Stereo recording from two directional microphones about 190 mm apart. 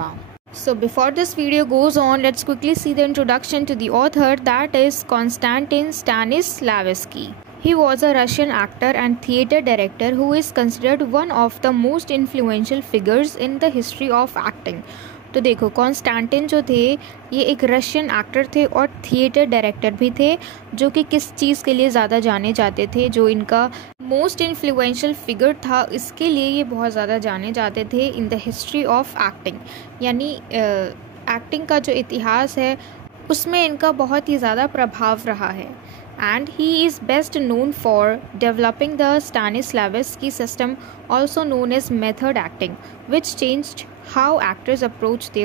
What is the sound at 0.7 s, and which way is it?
Speech, 40° right (ahead or behind).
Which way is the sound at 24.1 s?
50° right (ahead or behind).